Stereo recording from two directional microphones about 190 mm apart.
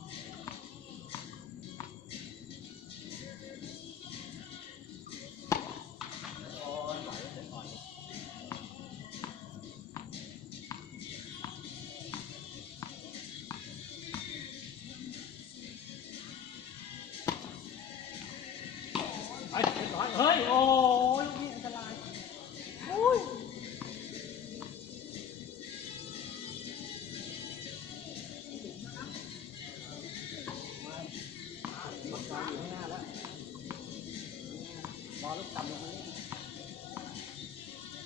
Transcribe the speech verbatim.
เฮ้ยโอ้ยลูกนี้อันตรายโอ้ยมาอยู่ข้างหน้าแล้วบอลลูกต่ำลงมา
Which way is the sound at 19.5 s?
20° left (ahead or behind).